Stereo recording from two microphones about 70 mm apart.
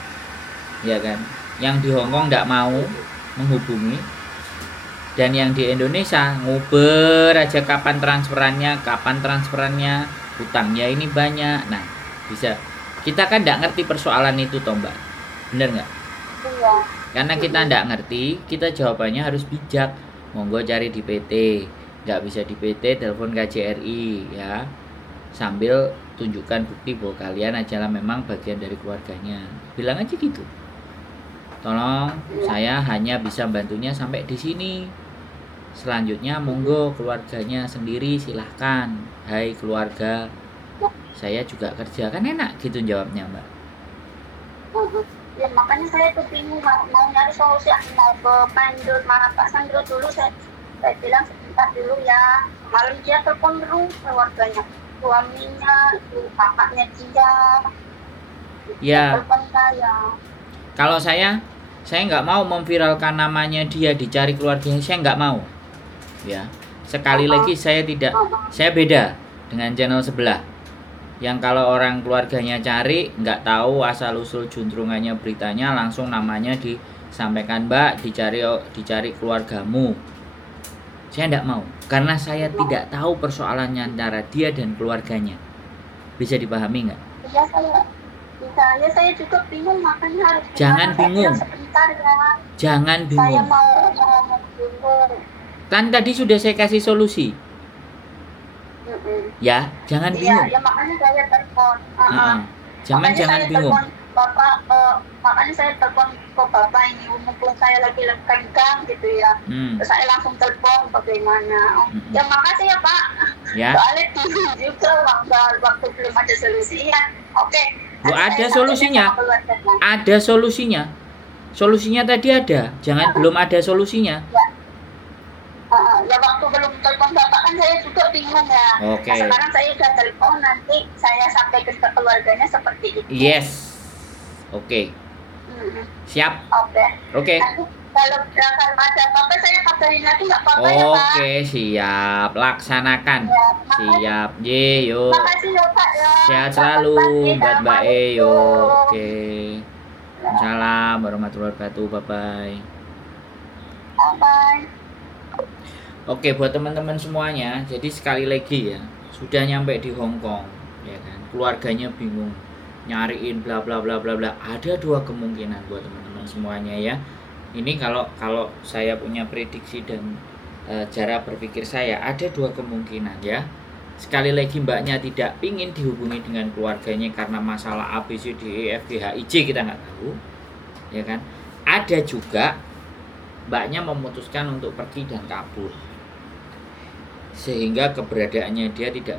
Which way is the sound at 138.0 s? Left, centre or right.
Right.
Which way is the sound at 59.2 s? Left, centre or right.
Right.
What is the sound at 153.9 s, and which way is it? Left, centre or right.
Child singing, right.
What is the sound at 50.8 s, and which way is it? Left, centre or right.
Speech, right.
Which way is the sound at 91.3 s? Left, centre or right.
Right.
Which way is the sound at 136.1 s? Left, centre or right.
Centre.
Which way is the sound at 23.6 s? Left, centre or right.
Centre.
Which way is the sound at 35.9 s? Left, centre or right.
Centre.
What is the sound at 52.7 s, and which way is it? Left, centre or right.
Speech, right.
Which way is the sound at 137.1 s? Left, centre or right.
Centre.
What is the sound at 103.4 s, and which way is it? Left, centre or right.
Speech, right.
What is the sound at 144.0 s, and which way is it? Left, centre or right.
Speech, centre.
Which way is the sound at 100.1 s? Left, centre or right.
Right.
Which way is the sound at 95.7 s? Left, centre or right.
Centre.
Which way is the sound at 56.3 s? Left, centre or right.
Right.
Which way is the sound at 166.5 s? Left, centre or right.
Centre.